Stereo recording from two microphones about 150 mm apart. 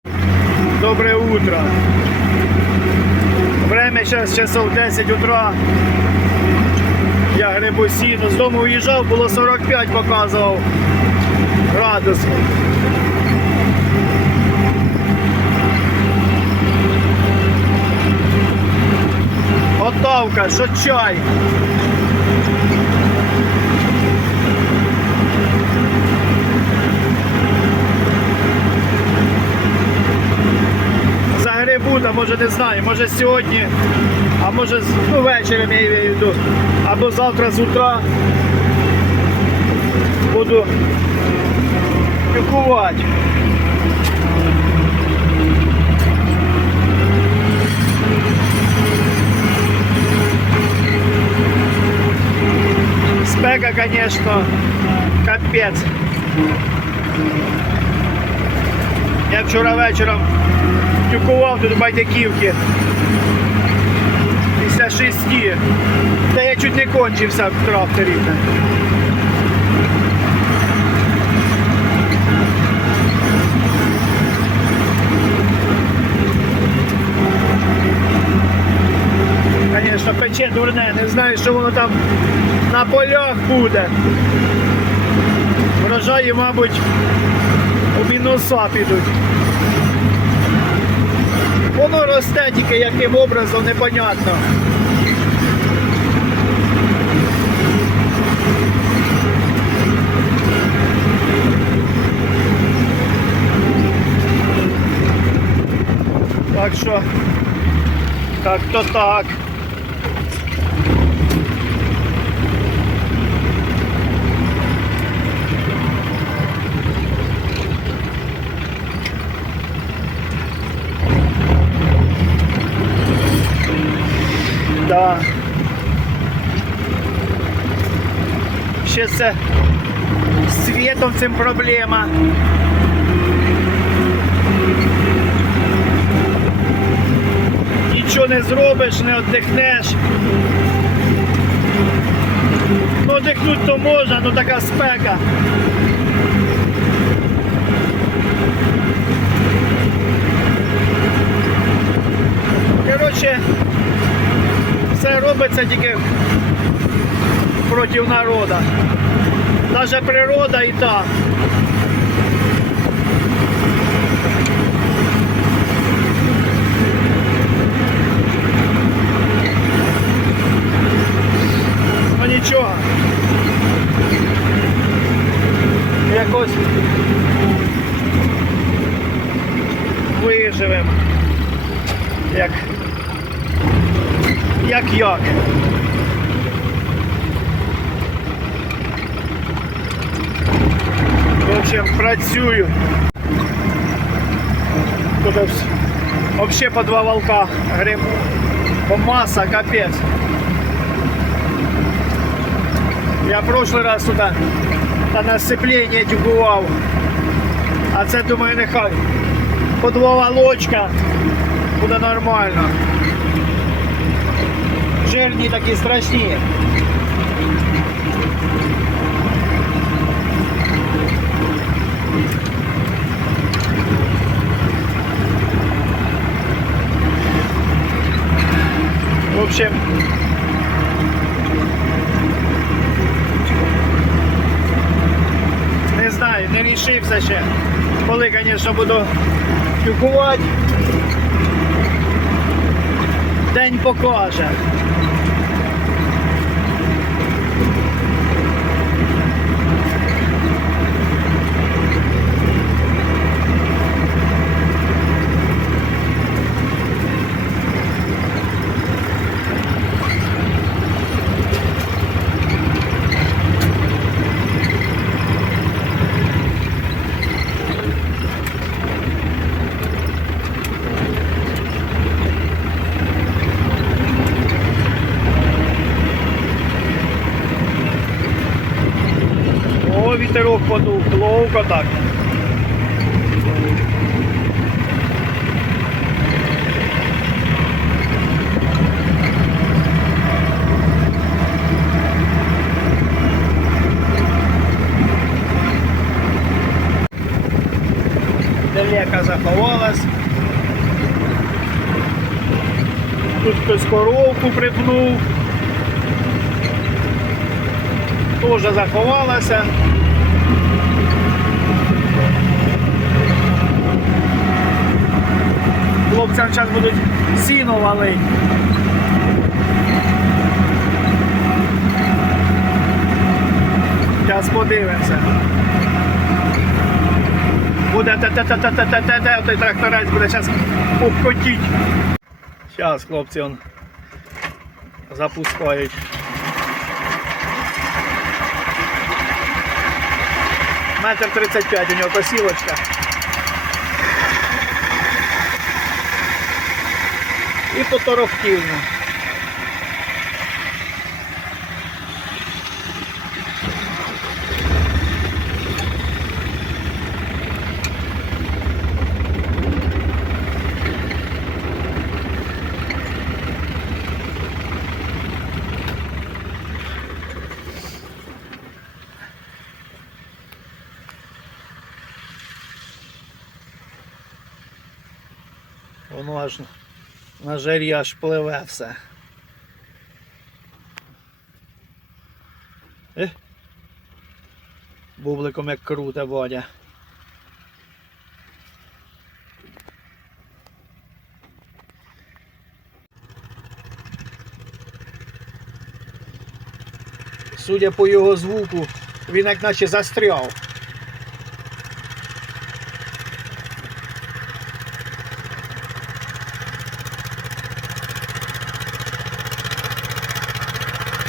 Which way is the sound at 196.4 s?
15° left (ahead or behind).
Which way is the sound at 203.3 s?
20° left (ahead or behind).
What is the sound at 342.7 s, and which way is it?
Vehicle, centre (ahead or behind).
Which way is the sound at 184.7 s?
Centre (ahead or behind).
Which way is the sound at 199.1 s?
15° left (ahead or behind).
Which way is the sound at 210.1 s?
30° left (ahead or behind).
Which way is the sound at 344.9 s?
5° left (ahead or behind).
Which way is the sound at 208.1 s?
20° left (ahead or behind).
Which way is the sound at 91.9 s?
30° left (ahead or behind).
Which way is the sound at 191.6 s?
10° left (ahead or behind).